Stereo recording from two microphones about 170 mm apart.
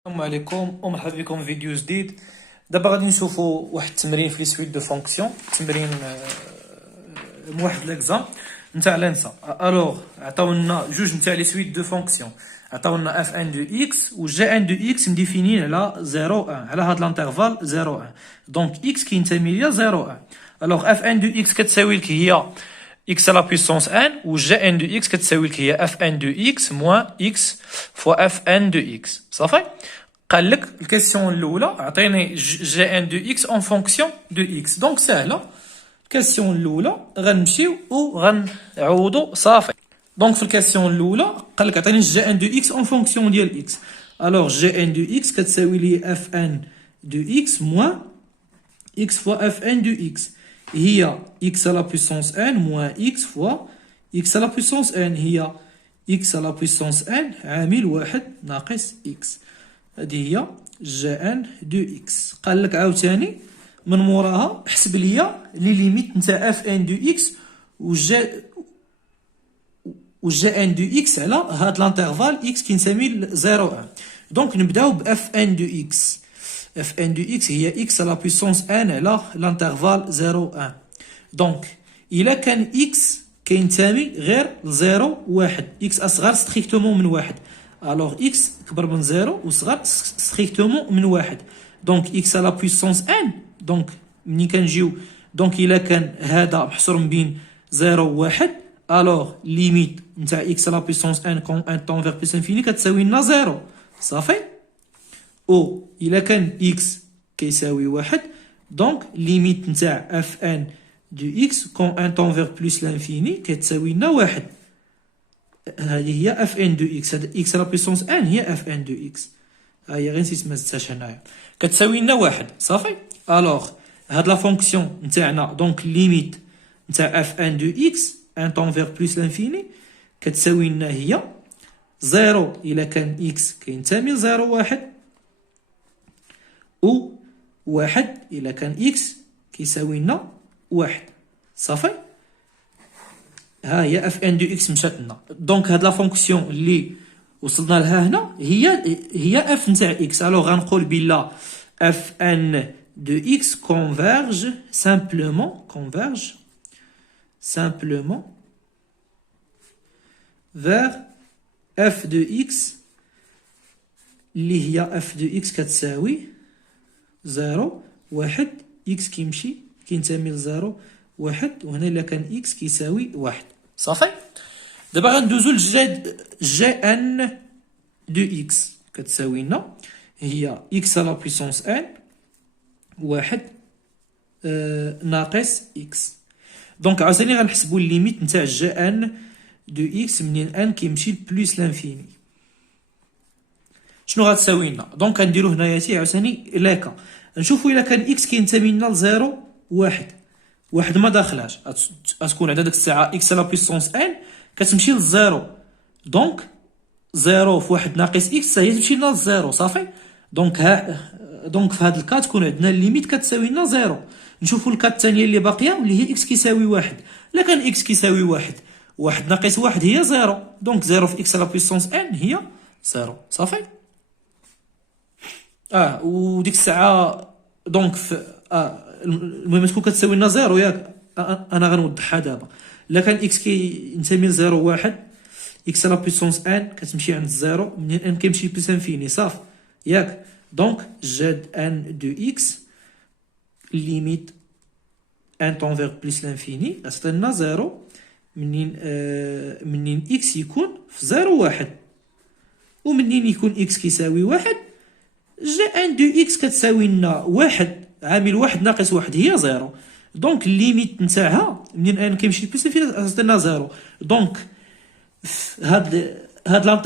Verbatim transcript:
السلام عليكم ومرحبا بكم في فيديو جديد. دابا غادي نشوفوا واحد التمرين في سويت دو فونكسيون، تمرين واحد ليكزام نتاع لانسا. الوغ عطاونا جوج نتاع لي سويت دو فونكسيون، عطاونا اف واحد دو اكس و جي واحد دو اكس مديفينين على صفر واحد على هاد الانترفال صفر واحد، دونك اكس كينتمي ليا صفر واحد. الوغ اف واحد دو اكس كتساوي لك هي x à la puissance n و g n de x كتساوي لك هي f n de x moins x fois f n de x. صافي. قال لك الكيسيون الاولى عطيني g n de x en fonction de x، دونك سهله. الكيسيون الاولى غنمشيو و غنعوضوا صافي. دونك في الكيسيون الاولى قال لك عطيني g n de x en fonction ديال x. الوغ g n de x كتساوي لي f n de x moins x fois f n de x هي x à la puissance n moins x fois x à la puissance n هي x à la puissance n عامل واحد ناقص x. هذه هي g n de x. قال لك عاوتاني من موراها حسب ليا لي ليميت نتاع f n de x و g و g n de x على هاد لانترفال x كينسمي صفر واحد. دونك نبداو ب f n de x. f n de x هي x à la puissance n على l'intervalle صفر واحد. دونك إلا كان x كينتمي غير لصفر واحد، x أصغر ستريكتومون من واحد، ألوغ x كبر من صفر وصغر ستريكتومون من واحد، دونك x à la puissance n. دونك ملي كنجيو دونك إلا كان هذا محصور من بين صفر وواحد، ألوغ ليميت نتاع x à la puissance n كون ان طون فيغ بلس انفيني كتساوي لنا صفر. صافي. او إلا كان x كيساوي واحد، دونك ليميت نتاع f n دو x كون ان طون فيغ بلس لانفيني كتساوي لنا واحد. هذه هي f n دو x، هذا x على بيسونس n هي f n دو x. ها هي غير نسيت ما زدتهاش هنايا، كتساوي لنا واحد. صافي. الوغ هاد لا فونكسيون نتاعنا دونك ليميت نتاع f n دو x ان طون فيغ بلس لانفيني كتساوي لنا هي صفر إلا كان x كينتمي لصفر واحد، و واحد إلا كان x كيساوي لنا واحد. صافي. ها هي اف ان دو اكس مشات لنا. دونك هاد لا فونكسيون اللي وصلنا لها هنا هي هي اف نتاع اكس. الوغ غنقول بلا اف ان دو اكس كونفيرج سامبلومون كونفيرج سامبلومون vers اف دو اكس اللي هي اف دو اكس كتساوي صفر واحد، اكس كيمشي كينتمي لصفر واحد، وهنا الا كان اكس كيساوي واحد. صافي. دابا غندوزو لجي جي ان دو اكس كتساوي لنا هي اكس على بيسونس ان واحد آه ناقص اكس. دونك عاوتاني غنحسبو الليميت نتاع جي ان دو اكس منين ان كيمشي بلس لانفيني. شنو غتساوي لنا؟ دونك غنديرو هنايا تي عاوتاني لاكا نشوفو الا كان اكس كينتمي لنا لصفر واحد، واحد ما داخلاش، غتكون على ديك الساعه اكس على بيسونس ان كتمشي للزيرو، دونك صفر في واحد ناقص اكس هي تمشي لنا للزيرو. صافي. دونك ها دونك في هاد الكا تكون عندنا الليميت كتساوي لنا صفر. نشوفو الكا الثانيه اللي باقيه واللي هي اكس كيساوي واحد. الا كان اكس كيساوي واحد، واحد ناقص واحد هي صفر، دونك صفر في اكس على بيسونس ان هي صفر. صافي. اه وديك الساعه دونك في اه المهم تكون كتساوي لنا صفر ياك. انا غنوضحها دابا. الا كان اكس كينتمي لصفر واحد، اكس على بيسونس ان كتمشي عند الزيرو منين ان كيمشي بلس انفيني. صافي ياك. دونك جاد ان دو اكس ليميت ان طون فيغ بلس لانفيني غتعطينا صفر منين آه منين اكس يكون في صفر واحد، ومنين يكون اكس كيساوي واحد جي ان دو اكس كتساوي لنا واحد عامل واحد ناقص واحد هي صفر. دونك الليميت نتاعها منين ان كيمشي بلس انفيني غتعطينا صفر. دونك هاد هاد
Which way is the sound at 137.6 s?
40° right (ahead or behind).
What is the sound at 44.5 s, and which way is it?
Speech, 40° right (ahead or behind).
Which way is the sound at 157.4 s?
45° right (ahead or behind).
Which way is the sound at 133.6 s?
40° right (ahead or behind).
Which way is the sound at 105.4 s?
45° right (ahead or behind).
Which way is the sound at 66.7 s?
30° right (ahead or behind).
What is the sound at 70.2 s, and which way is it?
A man's voice, 35° right (ahead or behind).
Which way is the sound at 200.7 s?
45° right (ahead or behind).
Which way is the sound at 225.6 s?
40° right (ahead or behind).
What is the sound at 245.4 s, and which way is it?
Speech, 45° right (ahead or behind).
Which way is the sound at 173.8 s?
25° right (ahead or behind).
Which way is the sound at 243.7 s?
45° right (ahead or behind).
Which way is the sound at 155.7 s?
45° right (ahead or behind).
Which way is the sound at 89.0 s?
40° right (ahead or behind).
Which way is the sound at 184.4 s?
35° right (ahead or behind).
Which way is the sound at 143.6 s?
40° right (ahead or behind).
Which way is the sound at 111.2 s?
40° right (ahead or behind).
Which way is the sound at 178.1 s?
50° right (ahead or behind).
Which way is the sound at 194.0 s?
40° right (ahead or behind).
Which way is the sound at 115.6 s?
40° right (ahead or behind).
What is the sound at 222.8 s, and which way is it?
Speech, 50° right (ahead or behind).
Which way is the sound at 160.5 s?
45° right (ahead or behind).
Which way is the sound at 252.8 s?
45° right (ahead or behind).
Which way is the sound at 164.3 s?
40° right (ahead or behind).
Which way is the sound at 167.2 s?
45° right (ahead or behind).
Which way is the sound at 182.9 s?
40° right (ahead or behind).